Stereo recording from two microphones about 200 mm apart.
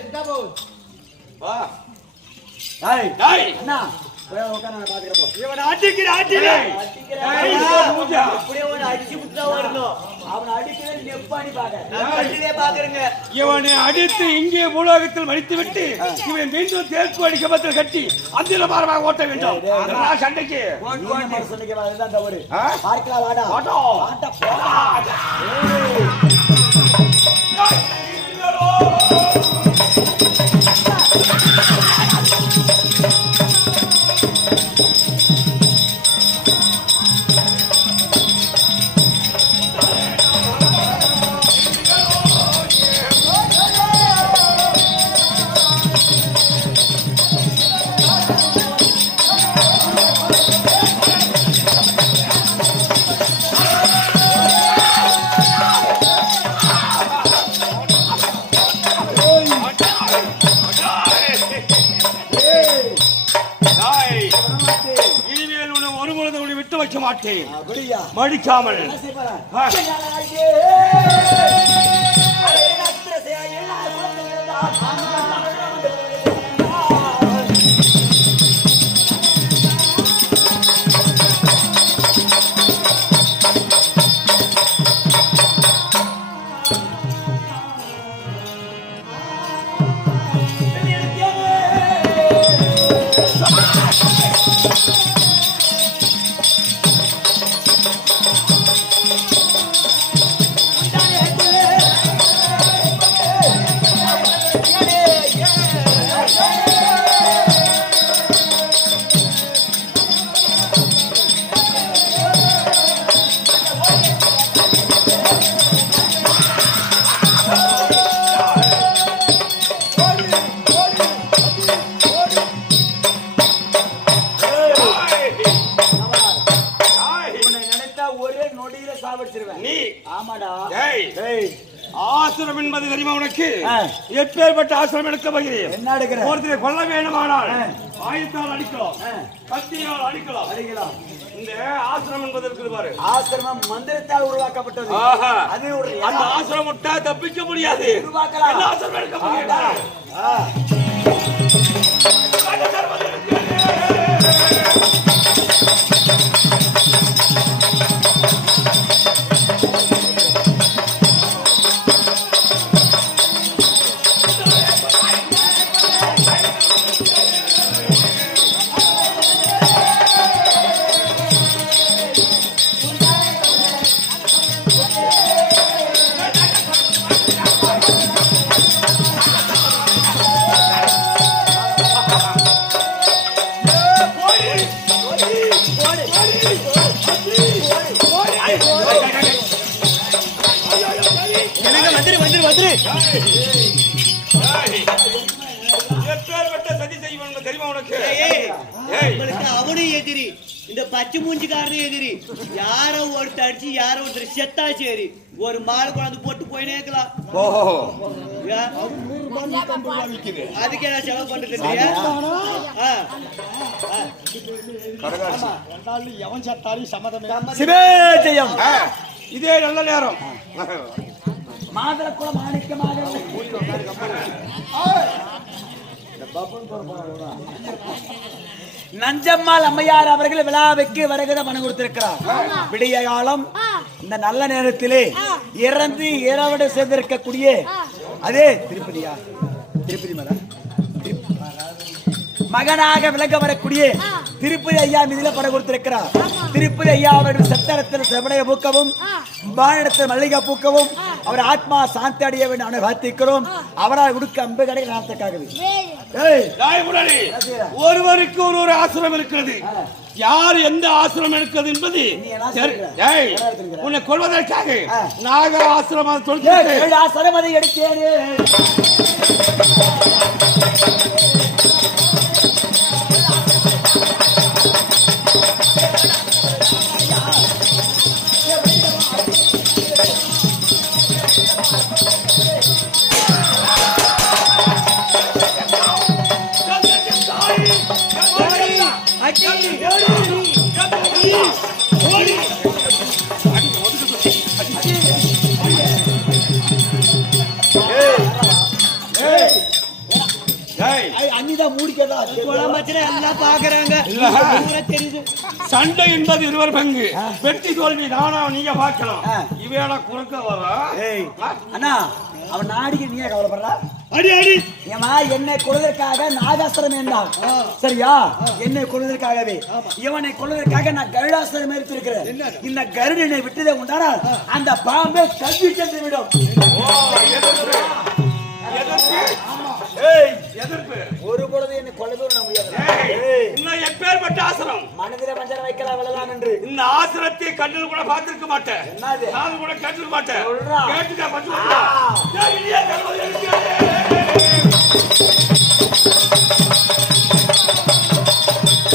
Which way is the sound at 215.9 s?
30° left (ahead or behind).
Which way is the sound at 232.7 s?
Centre (ahead or behind).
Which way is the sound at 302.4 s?
30° left (ahead or behind).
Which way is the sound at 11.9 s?
15° right (ahead or behind).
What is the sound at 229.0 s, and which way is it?
A man's voice, centre (ahead or behind).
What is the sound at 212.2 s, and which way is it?
Speech, 30° left (ahead or behind).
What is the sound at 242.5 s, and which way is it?
Music, 10° right (ahead or behind).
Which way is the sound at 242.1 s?
Centre (ahead or behind).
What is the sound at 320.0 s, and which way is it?
Speech, 5° left (ahead or behind).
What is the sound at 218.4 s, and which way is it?
A man's voice, 20° left (ahead or behind).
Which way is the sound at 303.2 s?
40° left (ahead or behind).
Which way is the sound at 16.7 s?
20° right (ahead or behind).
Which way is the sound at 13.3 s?
25° right (ahead or behind).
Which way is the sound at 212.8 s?
45° left (ahead or behind).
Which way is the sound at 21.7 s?
25° left (ahead or behind).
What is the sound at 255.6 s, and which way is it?
Speech, 25° right (ahead or behind).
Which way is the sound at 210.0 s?
40° left (ahead or behind).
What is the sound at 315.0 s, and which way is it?
Speech, 15° left (ahead or behind).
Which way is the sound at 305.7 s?
25° right (ahead or behind).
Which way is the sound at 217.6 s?
10° right (ahead or behind).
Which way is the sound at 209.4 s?
25° right (ahead or behind).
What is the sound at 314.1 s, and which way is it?
Speech, 40° left (ahead or behind).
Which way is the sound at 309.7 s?
10° right (ahead or behind).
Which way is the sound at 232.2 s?
20° right (ahead or behind).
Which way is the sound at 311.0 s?
Centre (ahead or behind).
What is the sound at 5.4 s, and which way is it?
Speech, centre (ahead or behind).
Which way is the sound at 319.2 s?
15° left (ahead or behind).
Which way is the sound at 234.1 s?
5° right (ahead or behind).